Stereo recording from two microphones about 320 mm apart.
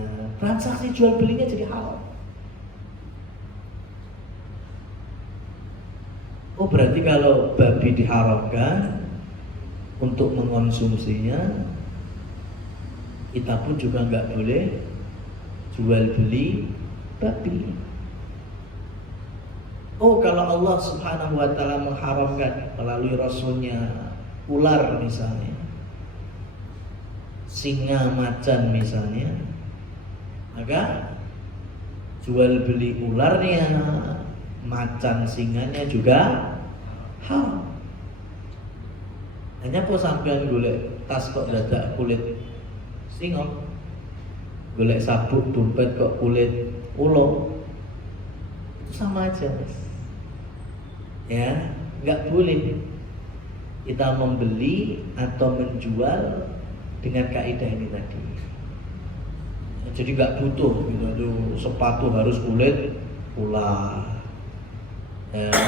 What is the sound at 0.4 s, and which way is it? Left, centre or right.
A man's voice, right.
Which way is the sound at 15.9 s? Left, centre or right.
Right.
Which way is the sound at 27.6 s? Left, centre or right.
Right.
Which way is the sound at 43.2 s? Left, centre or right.
Right.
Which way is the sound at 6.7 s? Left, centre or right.
Right.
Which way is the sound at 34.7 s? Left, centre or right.
Right.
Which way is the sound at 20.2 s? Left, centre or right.
Right.